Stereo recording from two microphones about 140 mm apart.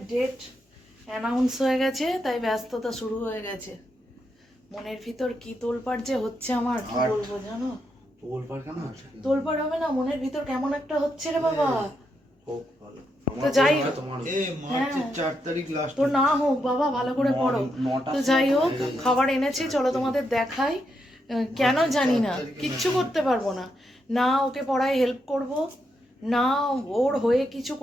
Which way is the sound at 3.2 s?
15° left (ahead or behind).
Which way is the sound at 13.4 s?
Centre (ahead or behind).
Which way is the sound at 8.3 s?
15° right (ahead or behind).